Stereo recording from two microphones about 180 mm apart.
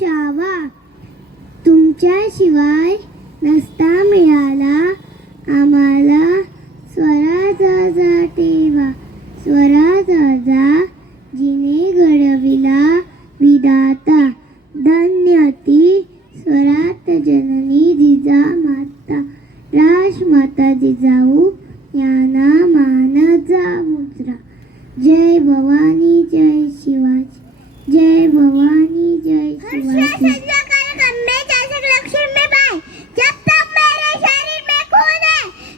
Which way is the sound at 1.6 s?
65° right (ahead or behind).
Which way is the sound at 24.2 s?
60° right (ahead or behind).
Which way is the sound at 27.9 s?
70° right (ahead or behind).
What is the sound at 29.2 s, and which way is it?
Children playing, 70° right (ahead or behind).